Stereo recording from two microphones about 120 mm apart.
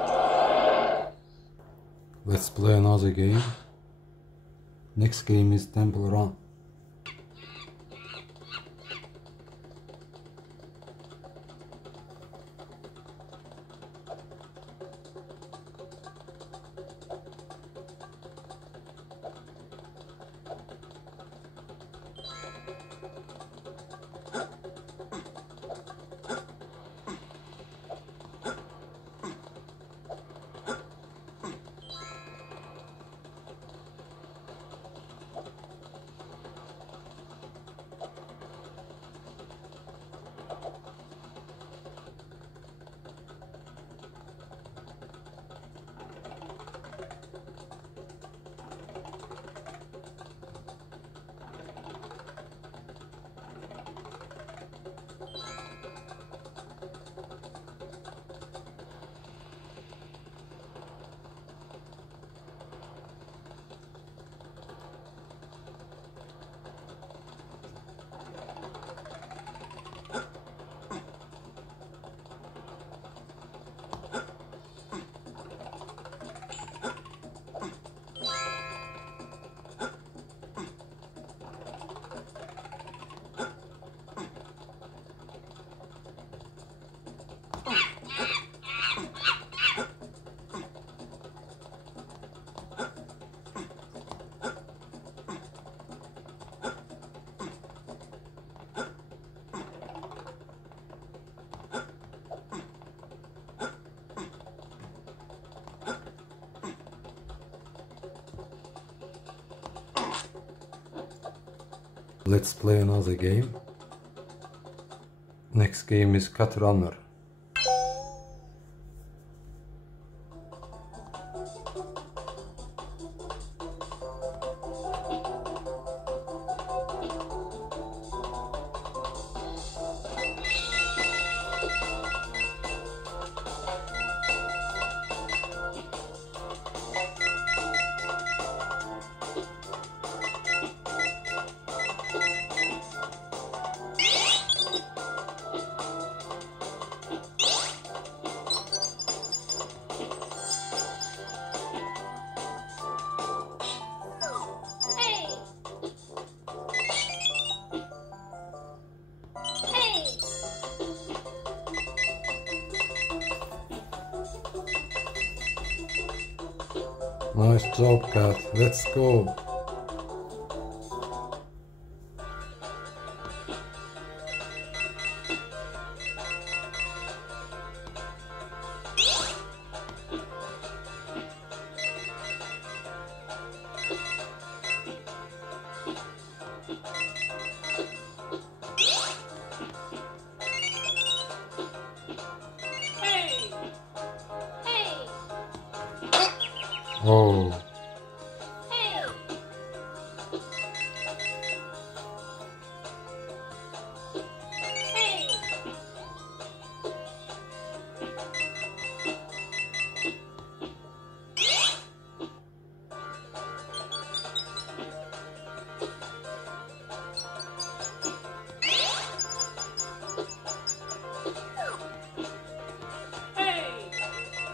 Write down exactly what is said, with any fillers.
Let's play another game. Next game is Temple Run. Let's play another game. Next game is Cut Runner. Nice job, Cat. Let's go. Oh.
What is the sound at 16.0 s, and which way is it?
Music, 5° left (ahead or behind).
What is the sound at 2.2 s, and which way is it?
Speech, 40° left (ahead or behind).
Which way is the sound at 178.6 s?
10° left (ahead or behind).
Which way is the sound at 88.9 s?
5° left (ahead or behind).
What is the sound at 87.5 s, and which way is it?
Fowl, 10° left (ahead or behind).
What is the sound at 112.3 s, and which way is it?
Speech, 15° left (ahead or behind).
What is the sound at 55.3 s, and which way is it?
Music, 5° left (ahead or behind).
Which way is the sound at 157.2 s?
10° left (ahead or behind).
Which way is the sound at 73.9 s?
10° left (ahead or behind).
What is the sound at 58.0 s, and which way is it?
Music, 10° left (ahead or behind).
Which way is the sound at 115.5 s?
15° left (ahead or behind).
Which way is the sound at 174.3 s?
10° left (ahead or behind).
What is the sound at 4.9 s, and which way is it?
Speech, 35° left (ahead or behind).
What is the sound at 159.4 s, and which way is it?
Music, 10° left (ahead or behind).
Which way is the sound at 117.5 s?
10° left (ahead or behind).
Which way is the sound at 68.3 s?
10° left (ahead or behind).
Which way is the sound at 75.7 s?
15° left (ahead or behind).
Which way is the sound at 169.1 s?
10° left (ahead or behind).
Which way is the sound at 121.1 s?
10° left (ahead or behind).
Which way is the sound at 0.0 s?
10° left (ahead or behind).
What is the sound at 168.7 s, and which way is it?
Speech, 10° left (ahead or behind).